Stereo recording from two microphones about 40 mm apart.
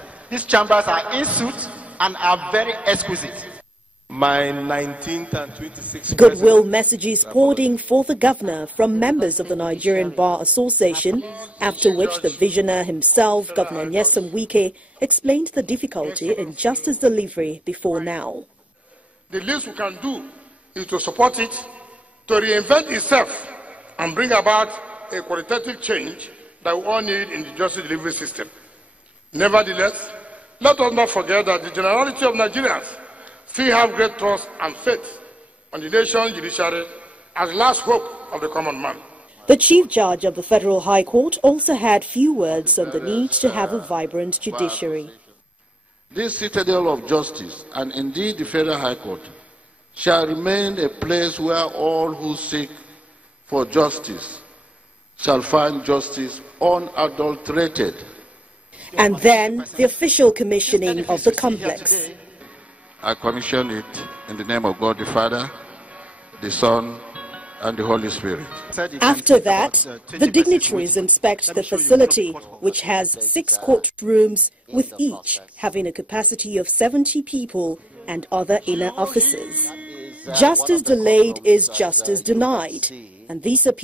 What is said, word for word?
These chambers are in suit and are very exquisite. My nineteenth and twenty-sixth goodwill messages poured in for the governor from members of the Nigerian Bar Association, after which the visionary himself, Governor Nyesom Wike, explained the difficulty in justice delivery before now. The least we can do is to support it, to reinvent itself and bring about a qualitative change that we all need in the justice delivery system. Nevertheless, let us not forget that the generality of Nigerians still have great trust and faith on the nation's judiciary as the last hope of the common man. The Chief Judge of the Federal High Court also had few words on the need to have a vibrant judiciary. This citadel of justice, and indeed the Federal High Court, shall remain a place where all who seek for justice shall find justice unadulterated. And then the official commissioning of the complex. I commission it in the name of God the Father, the Son, and the Holy Spirit. After that, the dignitaries inspect the facility, which has six courtrooms, with each having a capacity of seventy people and other inner officers. Justice delayed is justice denied, and these appeal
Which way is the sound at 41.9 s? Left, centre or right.
Right.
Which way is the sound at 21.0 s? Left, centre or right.
Right.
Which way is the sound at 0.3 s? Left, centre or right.
Right.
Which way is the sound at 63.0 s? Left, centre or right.
Right.